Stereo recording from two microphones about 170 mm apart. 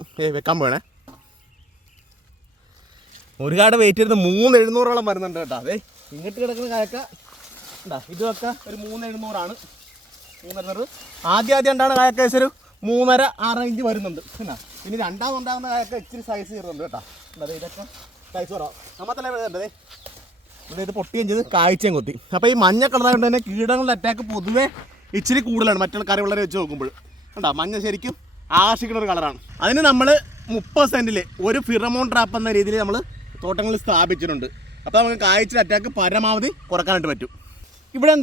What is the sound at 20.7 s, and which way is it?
A man's voice, 15° right (ahead or behind).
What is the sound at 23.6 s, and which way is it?
Speech, 35° right (ahead or behind).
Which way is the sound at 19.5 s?
5° right (ahead or behind).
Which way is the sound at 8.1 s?
10° right (ahead or behind).